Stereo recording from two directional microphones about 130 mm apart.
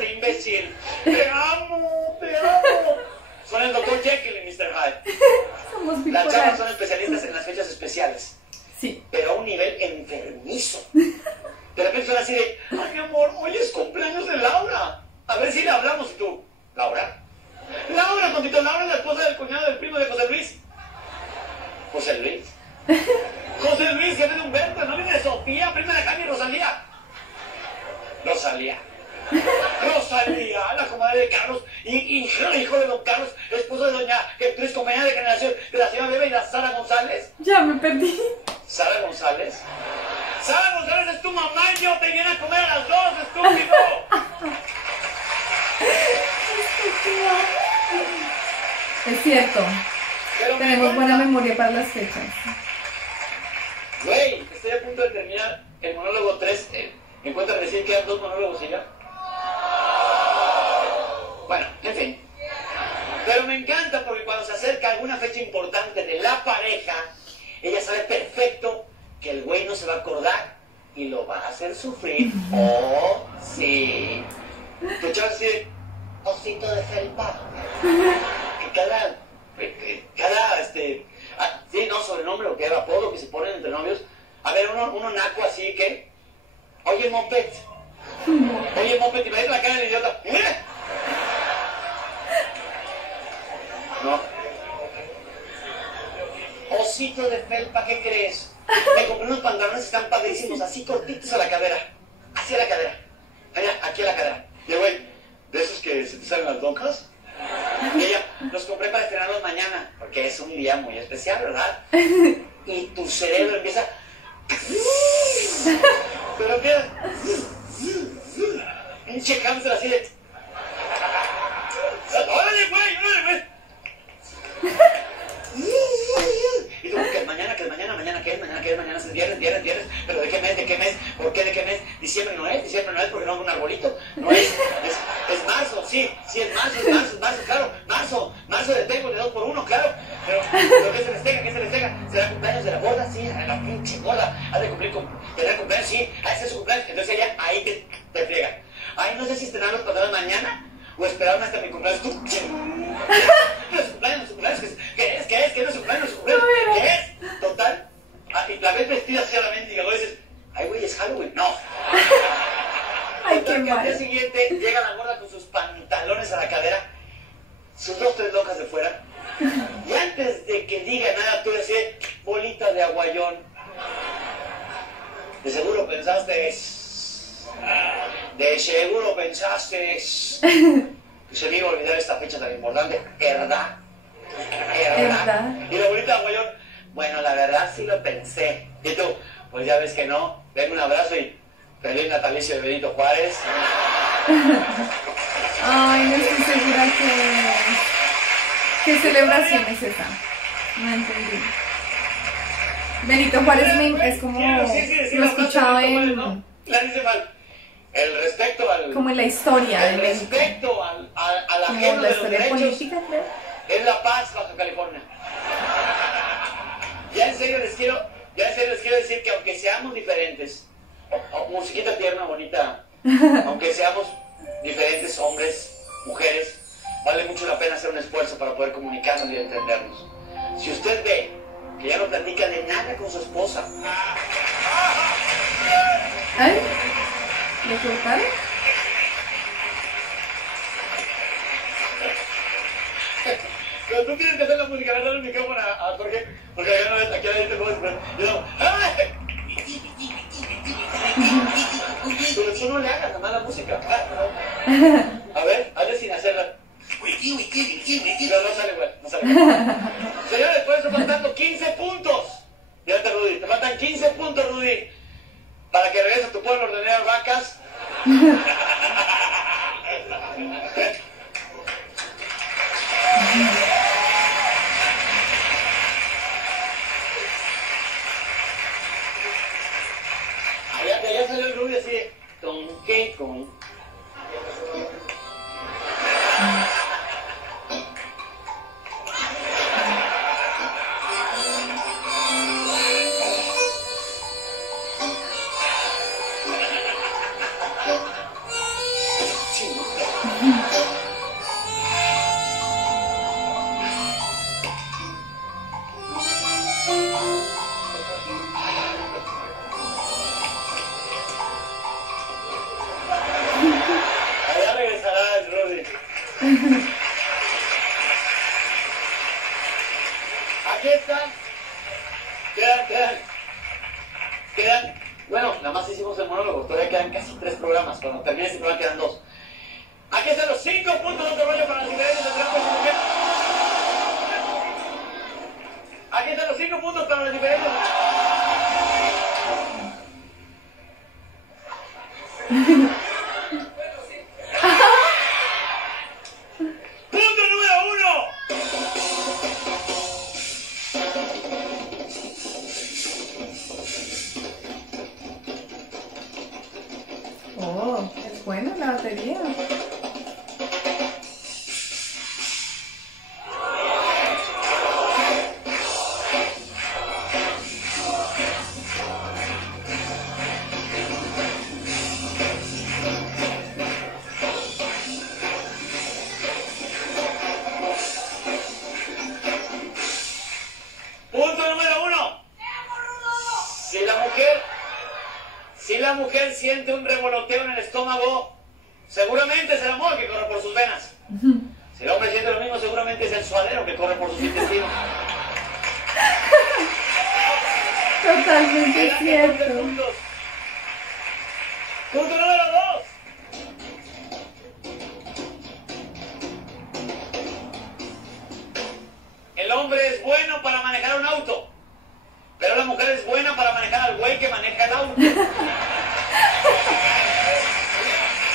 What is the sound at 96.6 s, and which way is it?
Speech, 20° right (ahead or behind).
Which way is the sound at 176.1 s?
20° right (ahead or behind).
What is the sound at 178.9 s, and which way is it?
A man's voice, 20° right (ahead or behind).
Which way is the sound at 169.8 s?
20° right (ahead or behind).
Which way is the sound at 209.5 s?
10° left (ahead or behind).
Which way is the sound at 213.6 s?
20° right (ahead or behind).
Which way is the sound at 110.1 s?
20° right (ahead or behind).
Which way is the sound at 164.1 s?
20° right (ahead or behind).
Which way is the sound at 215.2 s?
20° right (ahead or behind).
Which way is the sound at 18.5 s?
20° right (ahead or behind).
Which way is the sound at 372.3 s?
20° right (ahead or behind).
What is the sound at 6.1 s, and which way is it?
A man's voice, 20° right (ahead or behind).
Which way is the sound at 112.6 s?
25° right (ahead or behind).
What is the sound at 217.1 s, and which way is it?
A man's voice, 20° right (ahead or behind).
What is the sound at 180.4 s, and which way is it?
Speech, 10° left (ahead or behind).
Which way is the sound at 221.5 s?
20° right (ahead or behind).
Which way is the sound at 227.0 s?
20° right (ahead or behind).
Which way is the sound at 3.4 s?
20° right (ahead or behind).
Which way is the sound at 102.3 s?
20° right (ahead or behind).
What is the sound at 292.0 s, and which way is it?
Music, 20° right (ahead or behind).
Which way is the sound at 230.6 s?
20° right (ahead or behind).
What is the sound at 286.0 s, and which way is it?
Music, 20° right (ahead or behind).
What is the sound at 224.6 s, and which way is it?
Speech, 20° right (ahead or behind).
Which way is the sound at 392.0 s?
20° right (ahead or behind).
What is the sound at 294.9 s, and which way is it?
Music, 20° right (ahead or behind).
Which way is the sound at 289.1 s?
20° right (ahead or behind).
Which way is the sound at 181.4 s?
20° right (ahead or behind).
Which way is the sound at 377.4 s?
20° right (ahead or behind).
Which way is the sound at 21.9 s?
20° right (ahead or behind).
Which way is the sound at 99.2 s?
20° right (ahead or behind).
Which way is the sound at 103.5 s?
20° right (ahead or behind).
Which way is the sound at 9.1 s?
20° right (ahead or behind).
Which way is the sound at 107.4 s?
20° right (ahead or behind).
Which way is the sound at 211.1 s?
20° right (ahead or behind).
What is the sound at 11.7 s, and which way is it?
A man's voice, 25° right (ahead or behind).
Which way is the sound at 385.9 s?
20° right (ahead or behind).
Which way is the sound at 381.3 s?
20° right (ahead or behind).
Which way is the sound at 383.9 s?
20° right (ahead or behind).